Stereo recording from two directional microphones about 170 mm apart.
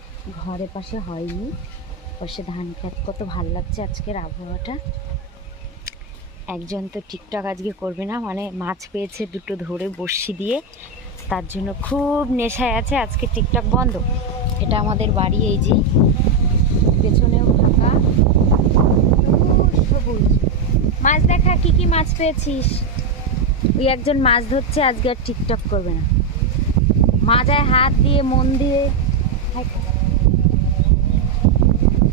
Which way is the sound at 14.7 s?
35° right (ahead or behind).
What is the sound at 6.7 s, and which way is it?
Speech, 15° right (ahead or behind).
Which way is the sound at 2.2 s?
30° left (ahead or behind).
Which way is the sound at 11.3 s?
Centre (ahead or behind).